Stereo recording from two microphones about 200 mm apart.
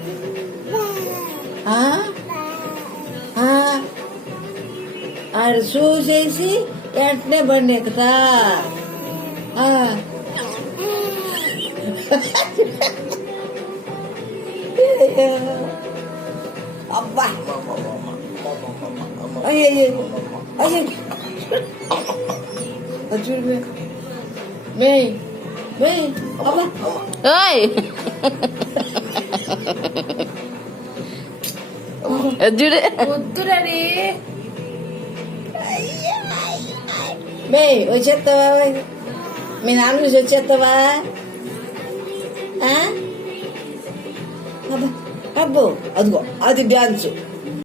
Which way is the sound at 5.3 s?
20° right (ahead or behind).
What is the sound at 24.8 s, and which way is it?
A woman's voice, 25° right (ahead or behind).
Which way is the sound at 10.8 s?
10° right (ahead or behind).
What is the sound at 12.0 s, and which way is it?
A woman's voice, 25° right (ahead or behind).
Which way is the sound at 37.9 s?
20° right (ahead or behind).